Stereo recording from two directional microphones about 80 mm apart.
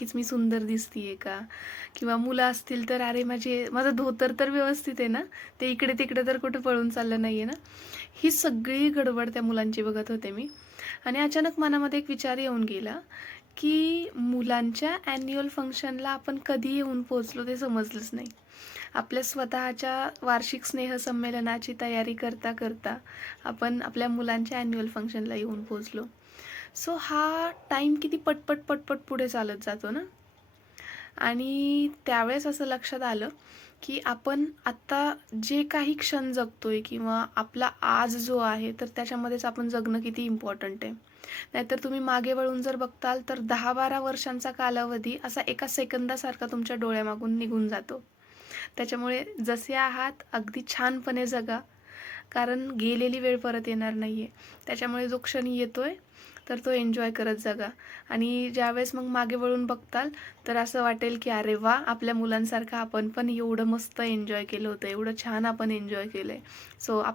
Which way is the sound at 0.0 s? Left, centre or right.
Right.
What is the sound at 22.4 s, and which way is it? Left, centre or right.
A woman's voice, right.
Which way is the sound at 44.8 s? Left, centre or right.
Right.